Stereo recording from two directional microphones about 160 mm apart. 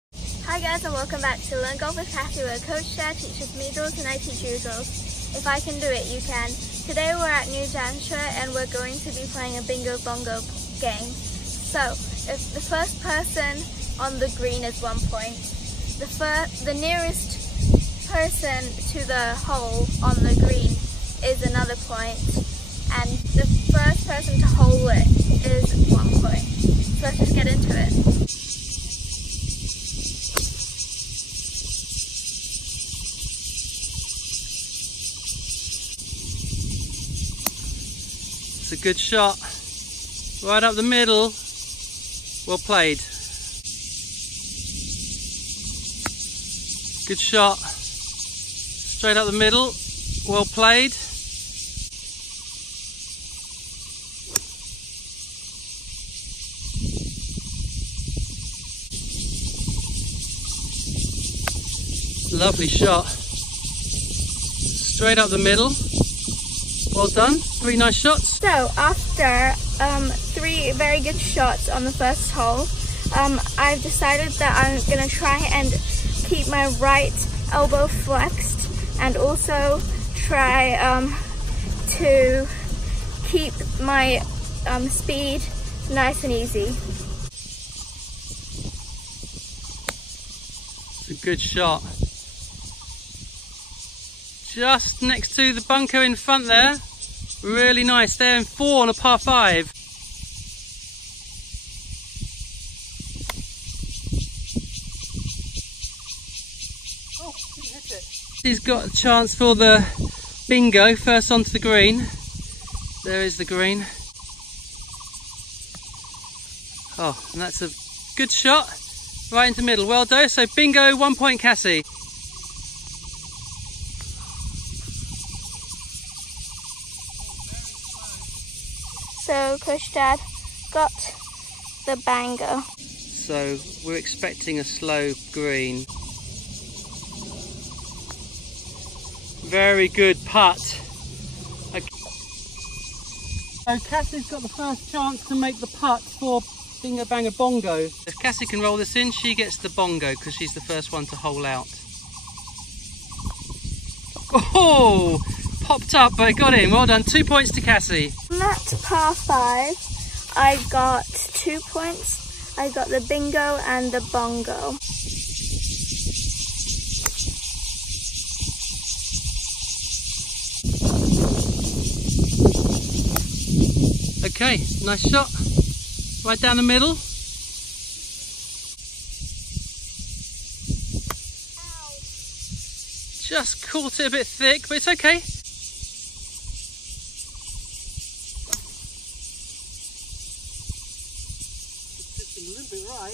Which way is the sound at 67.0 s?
5° left (ahead or behind).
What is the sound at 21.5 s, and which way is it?
Vehicle, centre (ahead or behind).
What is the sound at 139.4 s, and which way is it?
Speech, 10° left (ahead or behind).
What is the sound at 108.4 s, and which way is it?
Speech, 10° left (ahead or behind).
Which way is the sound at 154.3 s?
5° left (ahead or behind).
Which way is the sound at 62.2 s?
5° left (ahead or behind).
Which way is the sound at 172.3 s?
15° right (ahead or behind).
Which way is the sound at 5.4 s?
5° left (ahead or behind).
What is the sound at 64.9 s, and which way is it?
Speech, 5° left (ahead or behind).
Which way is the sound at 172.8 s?
Centre (ahead or behind).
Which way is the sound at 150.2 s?
5° left (ahead or behind).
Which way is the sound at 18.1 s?
Centre (ahead or behind).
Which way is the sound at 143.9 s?
Centre (ahead or behind).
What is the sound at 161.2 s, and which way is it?
Snake, 10° right (ahead or behind).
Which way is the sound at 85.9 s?
5° right (ahead or behind).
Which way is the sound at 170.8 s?
10° right (ahead or behind).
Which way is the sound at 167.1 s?
10° right (ahead or behind).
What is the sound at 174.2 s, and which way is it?
Speech, 5° left (ahead or behind).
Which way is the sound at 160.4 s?
5° right (ahead or behind).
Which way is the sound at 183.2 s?
5° left (ahead or behind).